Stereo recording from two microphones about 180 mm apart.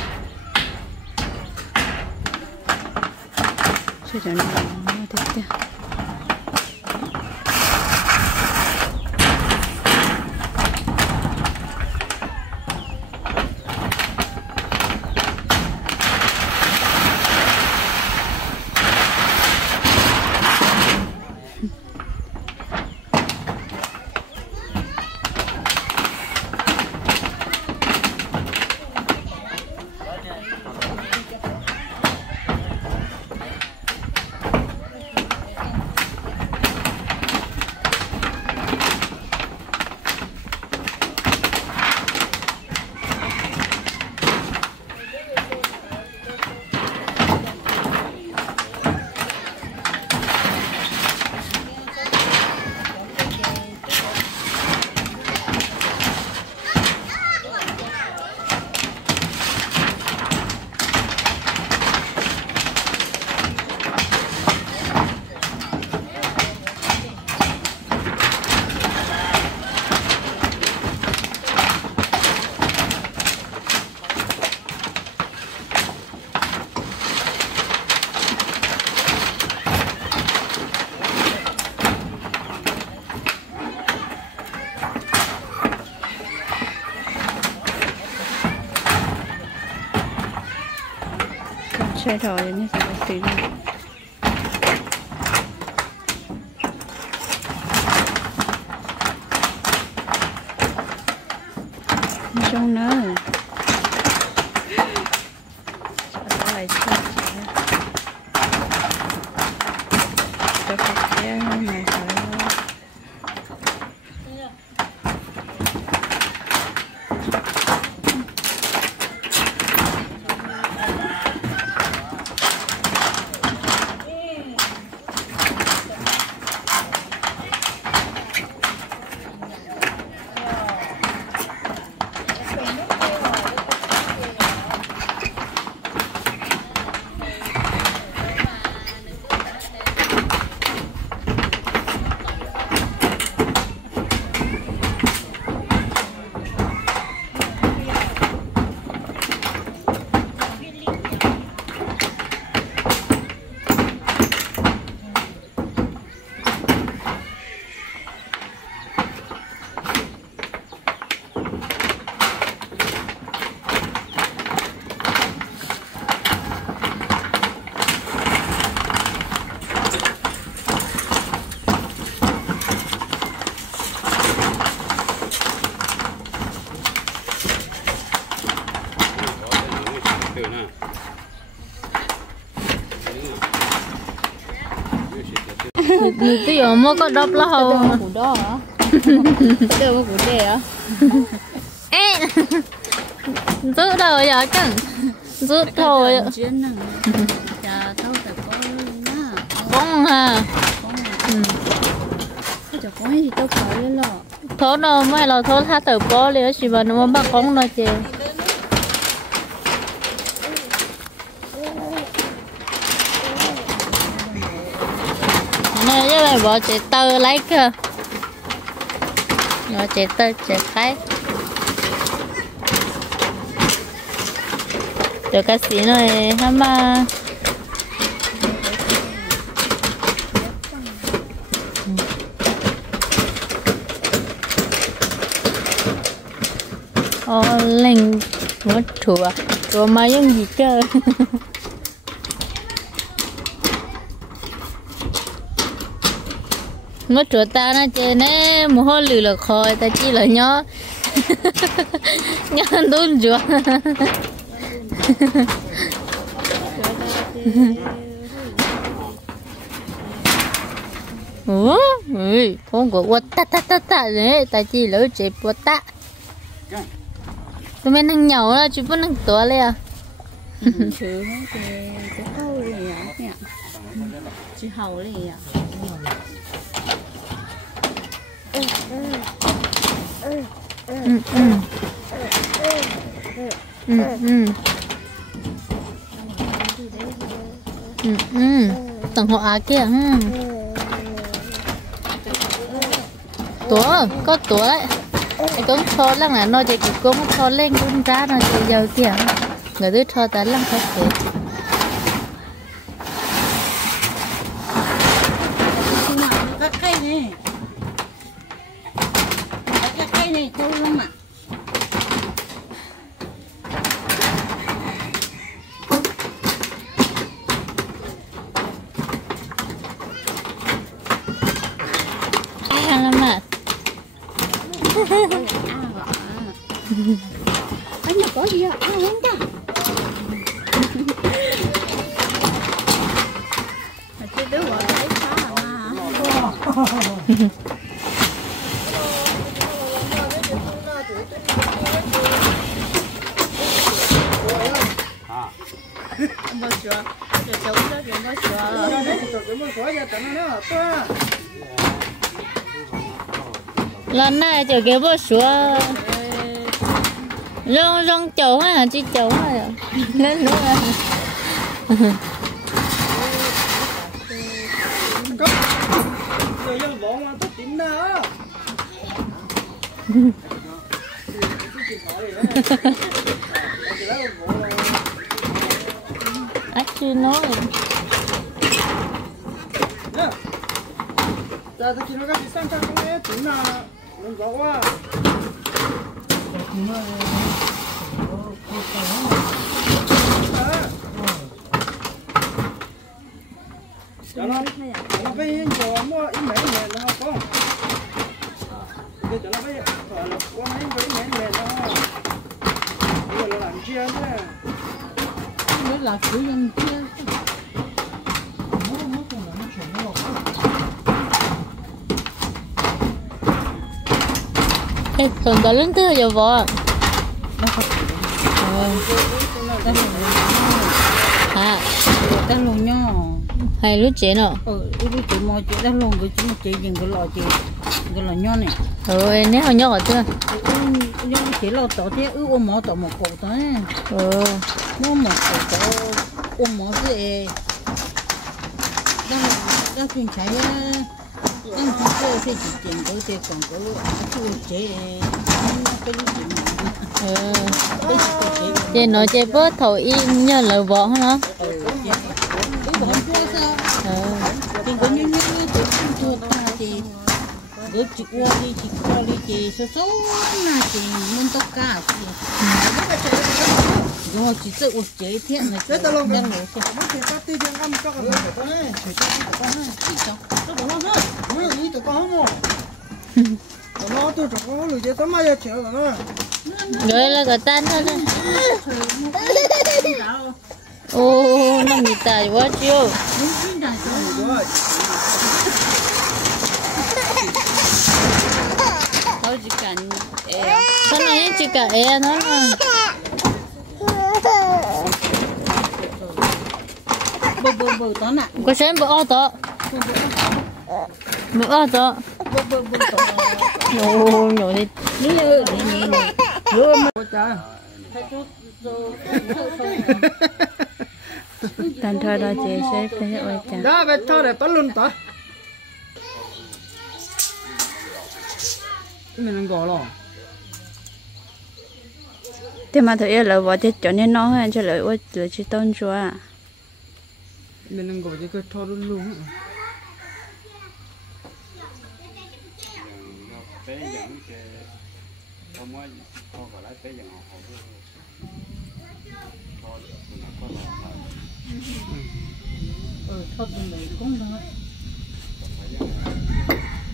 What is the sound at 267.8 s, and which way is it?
Speech, 20° right (ahead or behind).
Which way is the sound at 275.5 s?
35° left (ahead or behind).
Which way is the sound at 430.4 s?
20° right (ahead or behind).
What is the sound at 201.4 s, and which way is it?
Bird, 35° left (ahead or behind).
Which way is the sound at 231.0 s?
35° left (ahead or behind).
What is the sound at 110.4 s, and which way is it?
Typewriter, centre (ahead or behind).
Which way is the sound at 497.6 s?
10° left (ahead or behind).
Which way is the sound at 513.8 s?
70° right (ahead or behind).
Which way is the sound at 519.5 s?
65° right (ahead or behind).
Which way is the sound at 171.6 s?
5° left (ahead or behind).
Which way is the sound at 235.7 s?
40° left (ahead or behind).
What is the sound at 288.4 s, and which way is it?
A woman's voice, 20° right (ahead or behind).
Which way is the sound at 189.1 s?
10° left (ahead or behind).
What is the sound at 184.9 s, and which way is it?
Horse, 5° left (ahead or behind).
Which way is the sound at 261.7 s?
15° right (ahead or behind).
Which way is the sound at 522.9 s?
Centre (ahead or behind).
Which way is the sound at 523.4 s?
5° right (ahead or behind).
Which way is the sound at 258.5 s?
10° left (ahead or behind).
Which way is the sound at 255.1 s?
15° right (ahead or behind).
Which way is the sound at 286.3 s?
30° left (ahead or behind).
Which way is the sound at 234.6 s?
45° left (ahead or behind).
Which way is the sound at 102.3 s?
Centre (ahead or behind).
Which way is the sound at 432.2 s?
65° left (ahead or behind).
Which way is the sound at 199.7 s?
Centre (ahead or behind).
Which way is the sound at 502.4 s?
15° right (ahead or behind).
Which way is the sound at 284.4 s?
30° left (ahead or behind).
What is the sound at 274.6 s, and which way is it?
Speech, 90° right.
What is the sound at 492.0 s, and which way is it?
Speech, 20° right (ahead or behind).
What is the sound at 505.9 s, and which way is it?
Laughter, 35° left (ahead or behind).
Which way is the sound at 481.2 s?
35° right (ahead or behind).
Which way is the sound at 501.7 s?
5° right (ahead or behind).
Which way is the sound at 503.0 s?
20° left (ahead or behind).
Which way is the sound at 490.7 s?
50° right (ahead or behind).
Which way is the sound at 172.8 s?
5° left (ahead or behind).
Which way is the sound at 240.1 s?
40° right (ahead or behind).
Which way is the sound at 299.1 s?
5° left (ahead or behind).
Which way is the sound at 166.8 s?
5° left (ahead or behind).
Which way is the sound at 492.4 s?
35° right (ahead or behind).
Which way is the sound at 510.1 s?
70° right (ahead or behind).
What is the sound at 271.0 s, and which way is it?
Speech, 80° right.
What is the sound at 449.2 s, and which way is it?
Speech, 25° right (ahead or behind).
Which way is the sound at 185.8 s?
50° right (ahead or behind).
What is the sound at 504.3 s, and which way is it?
Speech, 10° left (ahead or behind).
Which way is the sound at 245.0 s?
15° left (ahead or behind).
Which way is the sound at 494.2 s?
20° left (ahead or behind).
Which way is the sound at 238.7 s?
Centre (ahead or behind).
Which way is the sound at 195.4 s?
10° right (ahead or behind).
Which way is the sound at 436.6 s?
60° left (ahead or behind).